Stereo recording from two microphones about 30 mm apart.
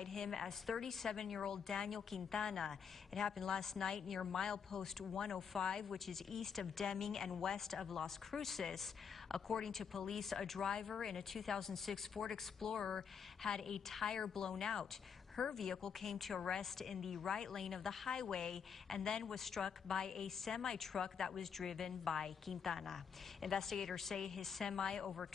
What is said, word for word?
him as thirty-seven-year-old Daniel Quintana. It happened last night near milepost one oh five, which is east of Deming and west of Las Cruces. According to police, a driver in a two thousand six Ford Explorer had a tire blown out. Her vehicle came to a rest in the right lane of the highway and then was struck by a semi-truck that was driven by Quintana. Investigators say his semi overturned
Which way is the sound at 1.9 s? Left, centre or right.
Centre.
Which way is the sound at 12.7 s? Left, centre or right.
Centre.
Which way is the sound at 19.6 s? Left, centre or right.
Centre.